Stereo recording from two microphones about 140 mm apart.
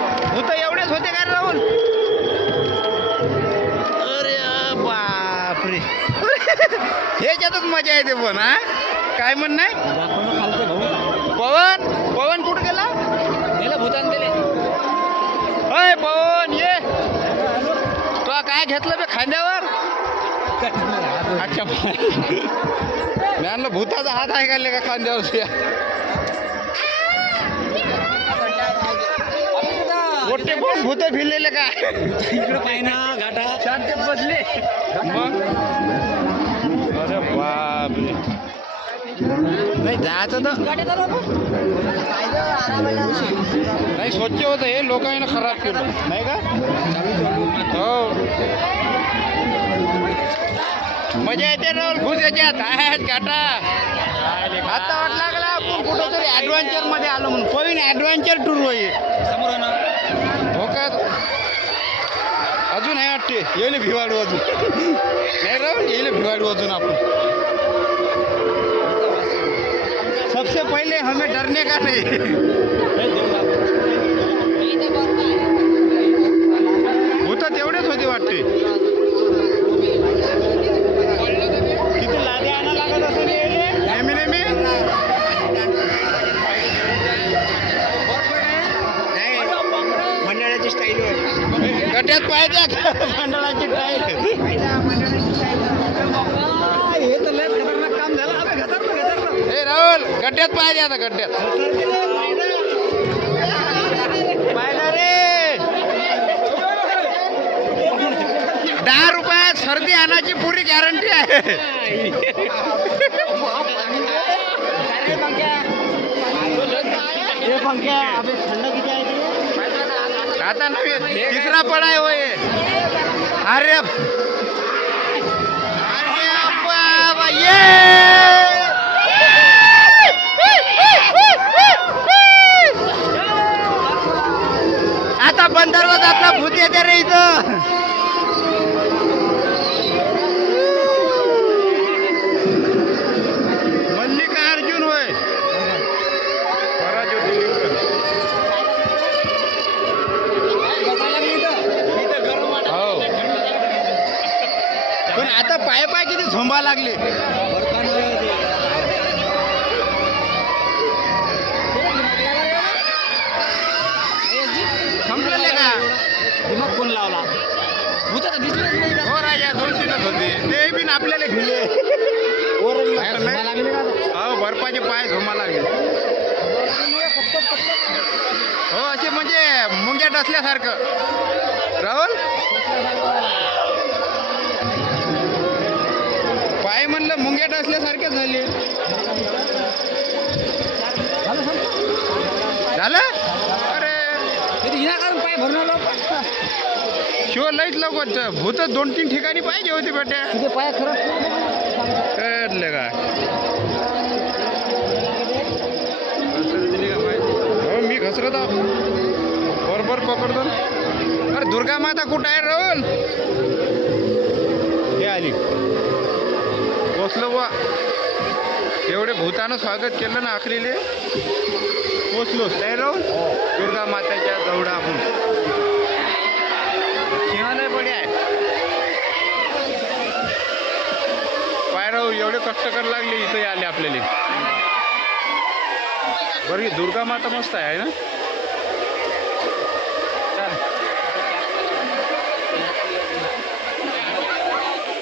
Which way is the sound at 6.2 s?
20° left (ahead or behind).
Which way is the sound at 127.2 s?
10° left (ahead or behind).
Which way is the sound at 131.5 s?
15° left (ahead or behind).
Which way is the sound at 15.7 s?
5° left (ahead or behind).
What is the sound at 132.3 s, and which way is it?
Run, 10° left (ahead or behind).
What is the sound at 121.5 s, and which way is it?
A man's voice, 5° left (ahead or behind).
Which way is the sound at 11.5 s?
5° right (ahead or behind).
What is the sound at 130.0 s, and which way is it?
Music, centre (ahead or behind).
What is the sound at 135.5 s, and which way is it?
A man's voice, 30° left (ahead or behind).